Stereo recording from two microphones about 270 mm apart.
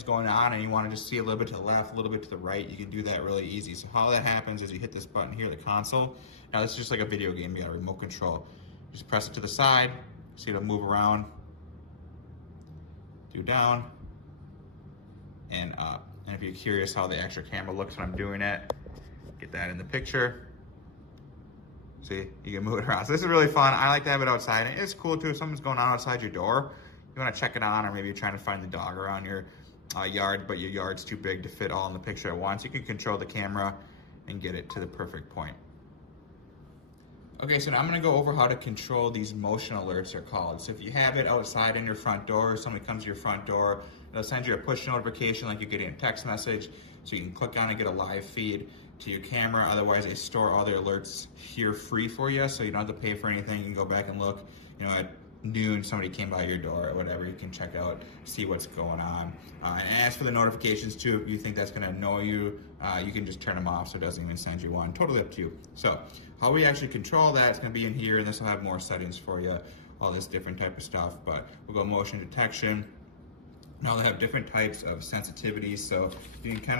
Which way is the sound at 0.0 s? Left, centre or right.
Left.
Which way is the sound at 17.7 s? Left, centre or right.
Centre.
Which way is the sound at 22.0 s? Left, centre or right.
Centre.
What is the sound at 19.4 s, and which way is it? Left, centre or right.
A man's voice, centre.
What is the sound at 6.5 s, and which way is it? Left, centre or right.
A man's voice, centre.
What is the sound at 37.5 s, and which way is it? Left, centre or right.
A man's voice, left.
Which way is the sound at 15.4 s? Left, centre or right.
Left.